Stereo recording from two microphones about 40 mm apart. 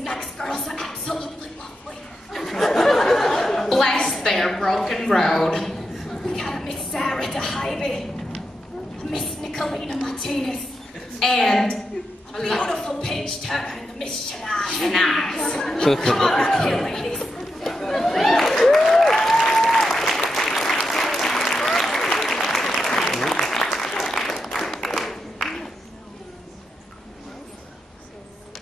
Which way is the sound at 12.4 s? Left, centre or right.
Centre.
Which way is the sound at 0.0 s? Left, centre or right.
Centre.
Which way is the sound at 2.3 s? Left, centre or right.
Centre.